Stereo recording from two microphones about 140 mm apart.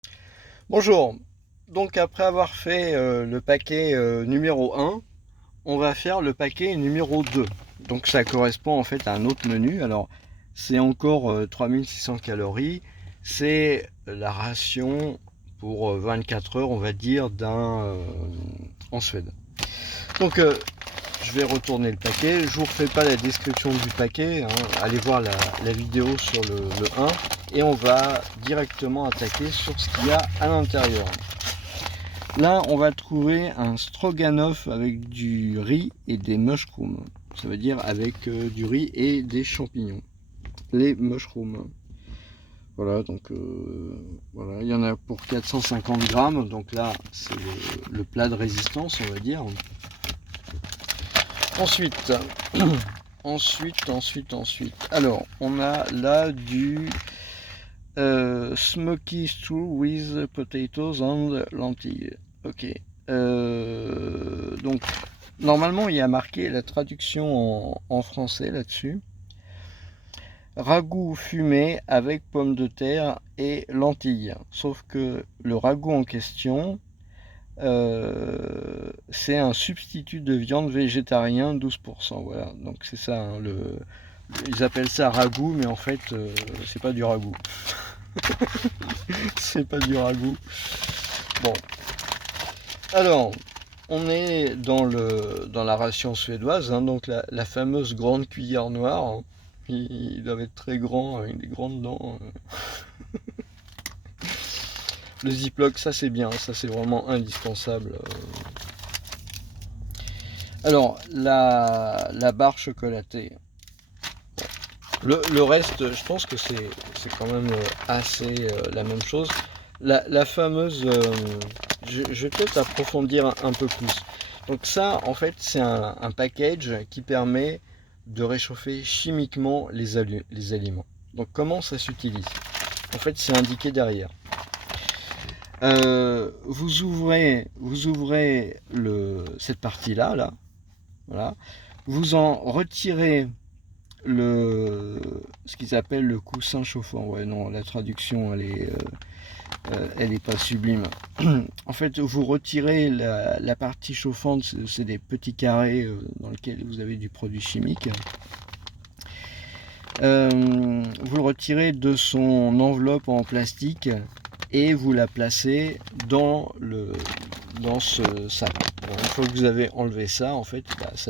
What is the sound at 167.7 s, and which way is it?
Speech, 55° right (ahead or behind).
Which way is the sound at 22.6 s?
10° right (ahead or behind).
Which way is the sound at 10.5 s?
45° right (ahead or behind).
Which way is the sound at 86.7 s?
15° right (ahead or behind).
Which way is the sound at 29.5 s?
35° right (ahead or behind).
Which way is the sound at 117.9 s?
40° right (ahead or behind).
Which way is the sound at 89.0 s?
20° right (ahead or behind).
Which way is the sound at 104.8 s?
35° right (ahead or behind).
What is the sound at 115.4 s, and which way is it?
Speech, 45° right (ahead or behind).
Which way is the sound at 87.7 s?
15° right (ahead or behind).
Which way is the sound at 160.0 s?
65° right (ahead or behind).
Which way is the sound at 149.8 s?
60° right (ahead or behind).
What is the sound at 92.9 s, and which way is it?
Speech, 30° right (ahead or behind).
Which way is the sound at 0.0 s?
20° right (ahead or behind).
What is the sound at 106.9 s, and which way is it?
Speech, 35° right (ahead or behind).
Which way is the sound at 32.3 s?
40° right (ahead or behind).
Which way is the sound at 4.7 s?
5° right (ahead or behind).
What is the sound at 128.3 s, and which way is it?
Speech, 30° right (ahead or behind).